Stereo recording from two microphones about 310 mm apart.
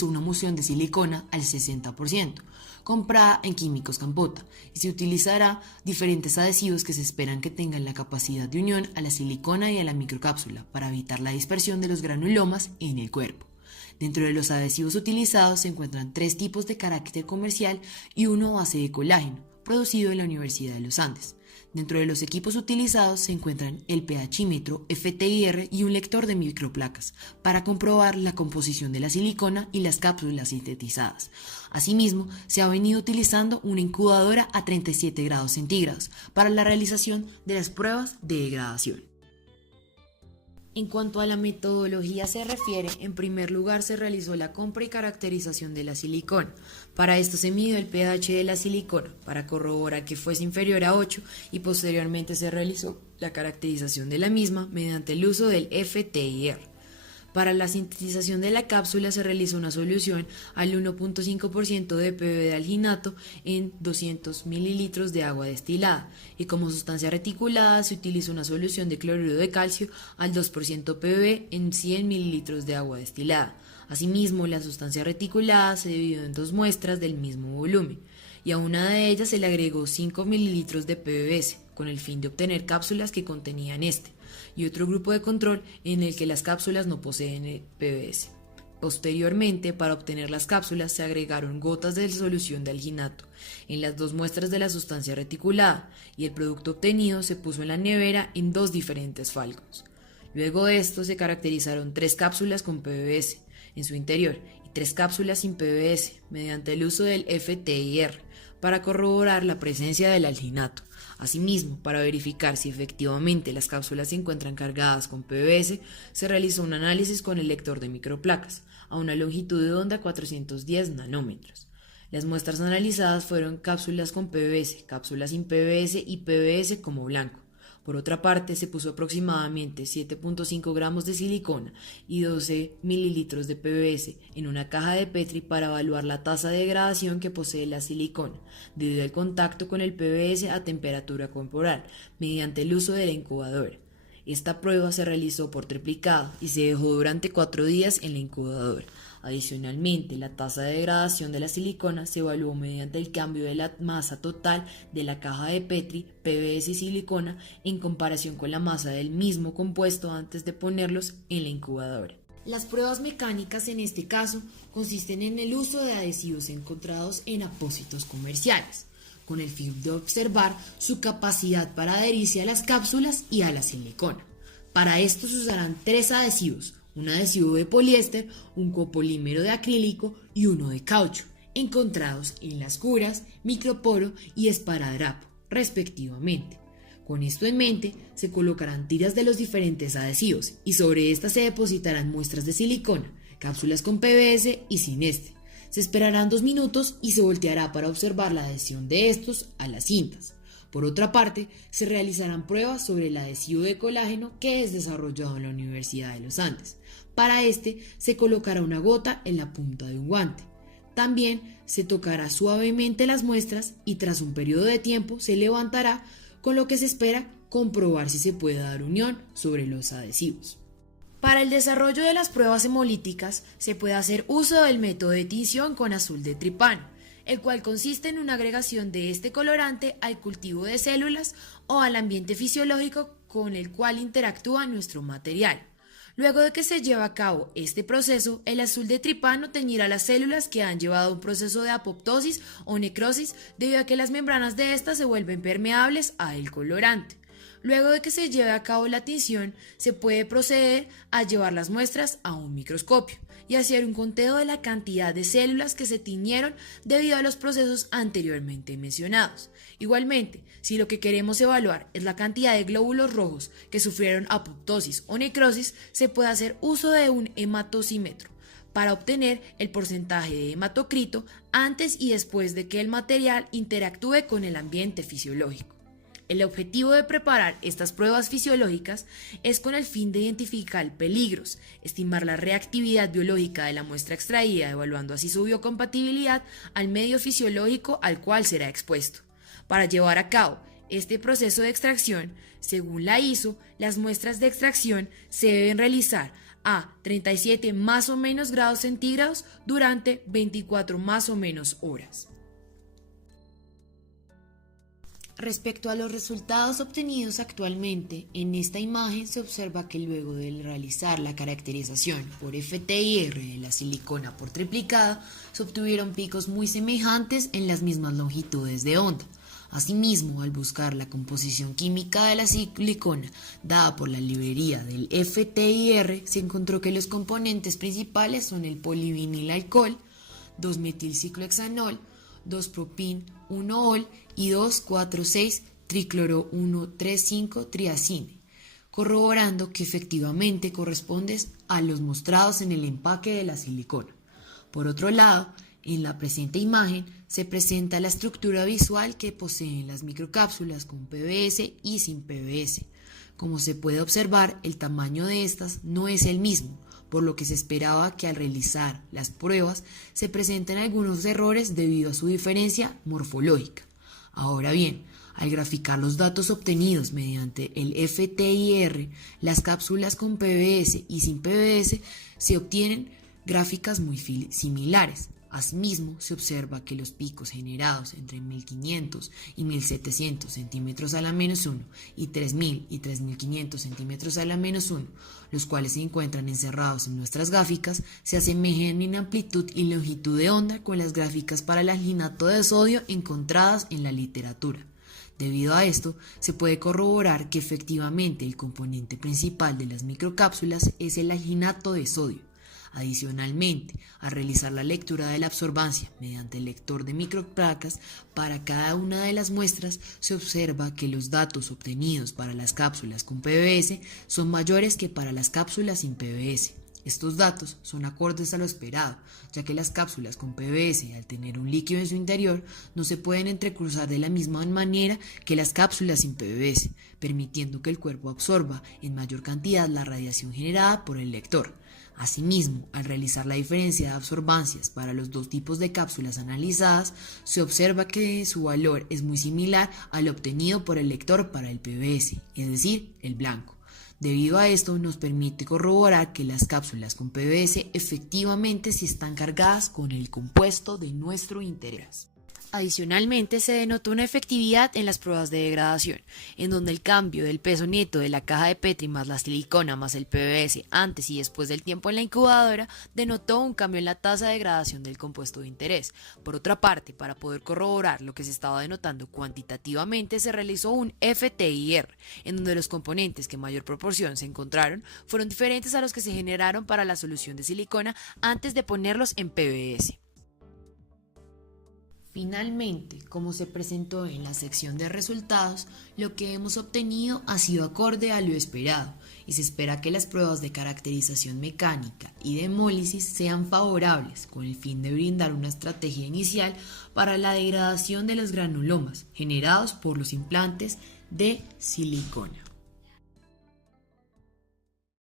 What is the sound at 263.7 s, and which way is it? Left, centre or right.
A woman's voice, left.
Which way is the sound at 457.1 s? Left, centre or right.
Left.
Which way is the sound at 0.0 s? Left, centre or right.
Left.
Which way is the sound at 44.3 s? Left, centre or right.
Left.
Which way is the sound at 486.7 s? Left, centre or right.
Left.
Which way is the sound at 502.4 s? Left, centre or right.
Left.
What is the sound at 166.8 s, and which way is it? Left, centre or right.
A woman's voice, left.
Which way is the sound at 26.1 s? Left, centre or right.
Left.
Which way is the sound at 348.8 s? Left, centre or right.
Left.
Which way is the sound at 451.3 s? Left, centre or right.
Centre.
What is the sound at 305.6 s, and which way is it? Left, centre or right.
A woman's voice, centre.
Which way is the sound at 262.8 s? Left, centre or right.
Left.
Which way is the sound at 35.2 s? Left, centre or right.
Left.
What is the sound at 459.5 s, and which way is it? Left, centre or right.
Speech, left.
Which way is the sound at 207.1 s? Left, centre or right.
Left.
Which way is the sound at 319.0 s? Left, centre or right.
Left.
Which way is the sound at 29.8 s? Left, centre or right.
Left.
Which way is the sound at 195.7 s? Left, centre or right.
Left.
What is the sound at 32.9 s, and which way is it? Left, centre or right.
Speech, left.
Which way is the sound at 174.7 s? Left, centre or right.
Left.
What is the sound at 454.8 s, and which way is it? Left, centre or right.
Speech, left.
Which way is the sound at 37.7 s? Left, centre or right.
Centre.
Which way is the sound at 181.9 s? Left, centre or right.
Left.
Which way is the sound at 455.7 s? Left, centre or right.
Left.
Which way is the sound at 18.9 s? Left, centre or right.
Left.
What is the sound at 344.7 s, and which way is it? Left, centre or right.
Speech, left.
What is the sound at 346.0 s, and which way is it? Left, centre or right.
Speech, left.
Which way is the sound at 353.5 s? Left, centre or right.
Left.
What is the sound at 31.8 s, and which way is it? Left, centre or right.
Speech, left.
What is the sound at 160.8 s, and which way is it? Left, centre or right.
Speech, left.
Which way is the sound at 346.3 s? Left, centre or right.
Left.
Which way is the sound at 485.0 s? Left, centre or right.
Left.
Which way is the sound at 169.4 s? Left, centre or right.
Left.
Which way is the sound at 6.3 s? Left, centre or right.
Left.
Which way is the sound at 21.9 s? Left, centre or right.
Left.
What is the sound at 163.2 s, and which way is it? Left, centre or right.
A woman's voice, left.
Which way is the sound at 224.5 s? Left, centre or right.
Left.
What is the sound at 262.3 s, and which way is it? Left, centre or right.
A woman's voice, left.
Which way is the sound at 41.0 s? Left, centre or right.
Centre.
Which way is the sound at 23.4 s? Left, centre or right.
Left.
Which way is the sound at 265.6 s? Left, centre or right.
Left.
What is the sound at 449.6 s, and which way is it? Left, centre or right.
Speech, left.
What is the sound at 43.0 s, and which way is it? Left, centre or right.
Speech, left.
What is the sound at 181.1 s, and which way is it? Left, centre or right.
Music, left.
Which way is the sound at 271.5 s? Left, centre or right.
Left.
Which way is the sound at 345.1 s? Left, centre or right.
Left.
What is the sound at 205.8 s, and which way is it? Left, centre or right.
Speech, left.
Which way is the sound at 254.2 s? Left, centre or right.
Left.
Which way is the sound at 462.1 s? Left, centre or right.
Left.